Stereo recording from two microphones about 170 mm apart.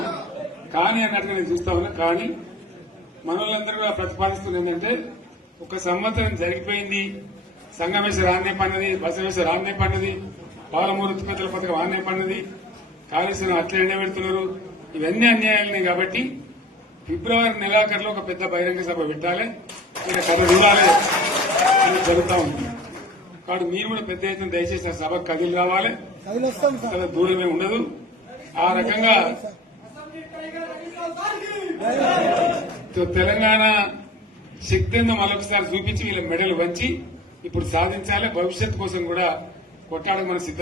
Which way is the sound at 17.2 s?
50° right (ahead or behind).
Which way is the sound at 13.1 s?
50° right (ahead or behind).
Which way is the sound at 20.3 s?
50° right (ahead or behind).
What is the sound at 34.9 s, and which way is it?
A man's voice, 50° right (ahead or behind).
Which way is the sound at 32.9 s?
55° right (ahead or behind).